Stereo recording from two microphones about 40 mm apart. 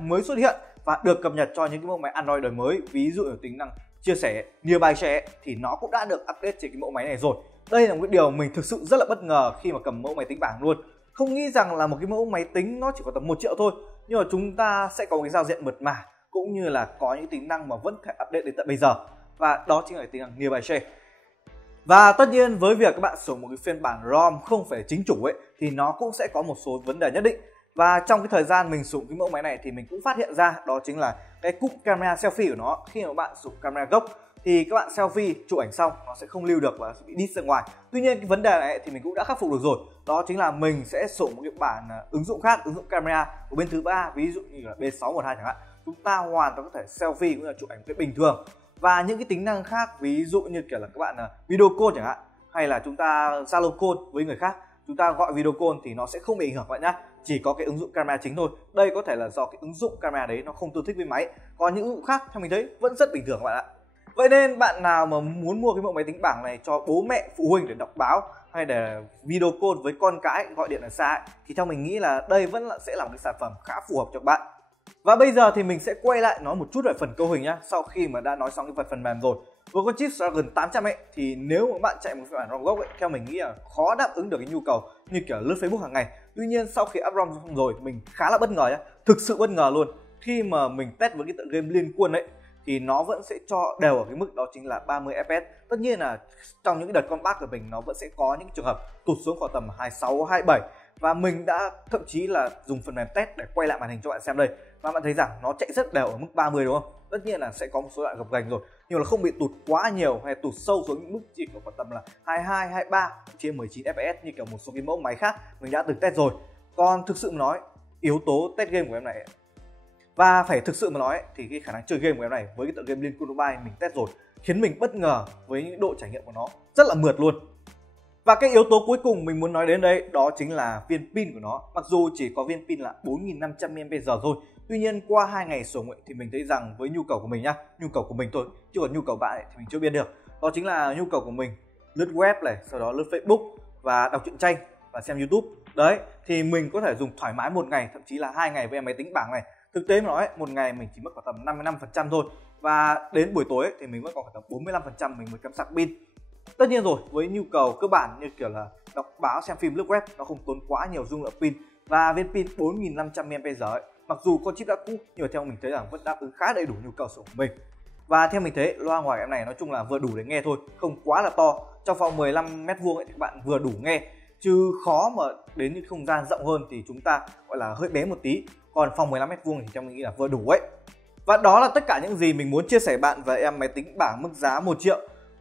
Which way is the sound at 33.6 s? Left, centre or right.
Centre.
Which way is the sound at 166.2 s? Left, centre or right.
Left.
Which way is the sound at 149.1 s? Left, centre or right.
Left.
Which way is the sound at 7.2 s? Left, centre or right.
Left.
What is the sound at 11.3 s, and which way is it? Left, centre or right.
Speech, left.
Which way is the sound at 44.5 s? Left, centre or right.
Centre.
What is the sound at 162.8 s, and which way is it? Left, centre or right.
A man's voice, centre.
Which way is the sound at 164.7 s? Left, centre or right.
Centre.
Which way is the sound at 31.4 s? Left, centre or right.
Centre.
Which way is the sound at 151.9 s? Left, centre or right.
Left.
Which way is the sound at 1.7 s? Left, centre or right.
Centre.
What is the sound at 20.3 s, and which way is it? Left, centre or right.
Speech, centre.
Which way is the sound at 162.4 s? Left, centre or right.
Left.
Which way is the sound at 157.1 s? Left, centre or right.
Centre.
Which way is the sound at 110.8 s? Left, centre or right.
Centre.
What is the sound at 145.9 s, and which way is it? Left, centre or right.
A man's voice, left.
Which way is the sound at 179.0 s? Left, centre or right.
Centre.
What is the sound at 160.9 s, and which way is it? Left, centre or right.
Speech, centre.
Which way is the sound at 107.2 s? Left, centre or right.
Centre.